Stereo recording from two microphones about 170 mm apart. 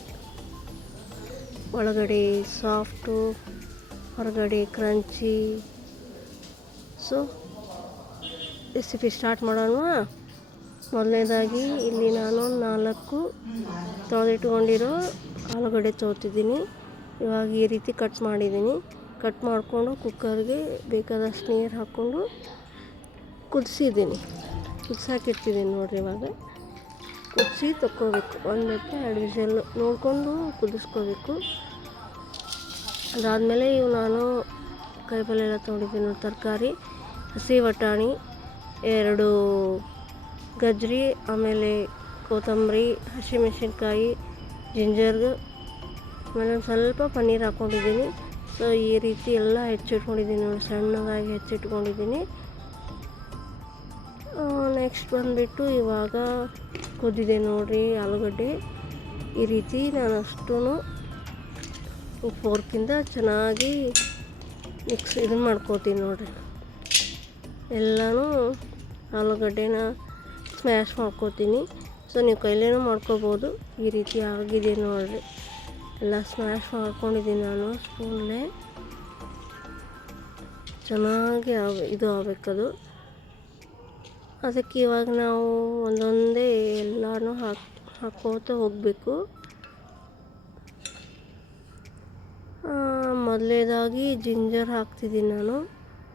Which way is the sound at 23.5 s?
20° left (ahead or behind).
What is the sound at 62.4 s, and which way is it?
Speech, 15° left (ahead or behind).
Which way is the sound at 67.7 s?
20° left (ahead or behind).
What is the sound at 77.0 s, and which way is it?
Speech, 15° left (ahead or behind).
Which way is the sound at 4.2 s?
15° left (ahead or behind).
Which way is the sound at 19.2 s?
10° left (ahead or behind).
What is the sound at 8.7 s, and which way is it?
Speech, 20° left (ahead or behind).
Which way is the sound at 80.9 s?
20° left (ahead or behind).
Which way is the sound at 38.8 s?
10° left (ahead or behind).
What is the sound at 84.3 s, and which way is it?
Speech, 20° left (ahead or behind).